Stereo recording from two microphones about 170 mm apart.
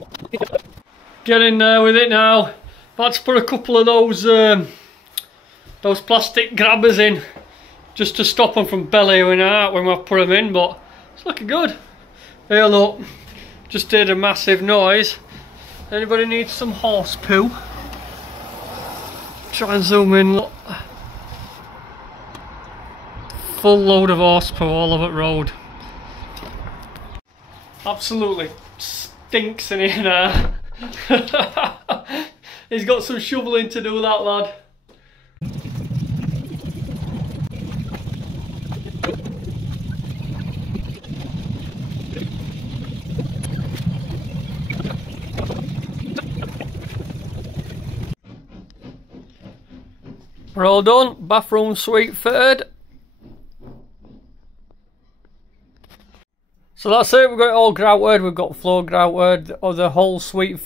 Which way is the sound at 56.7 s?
5° left (ahead or behind).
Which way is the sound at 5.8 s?
5° right (ahead or behind).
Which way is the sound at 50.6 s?
5° left (ahead or behind).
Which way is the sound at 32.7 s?
Centre (ahead or behind).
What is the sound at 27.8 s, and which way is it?
A man's voice, centre (ahead or behind).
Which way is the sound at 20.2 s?
20° right (ahead or behind).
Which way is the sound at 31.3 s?
5° right (ahead or behind).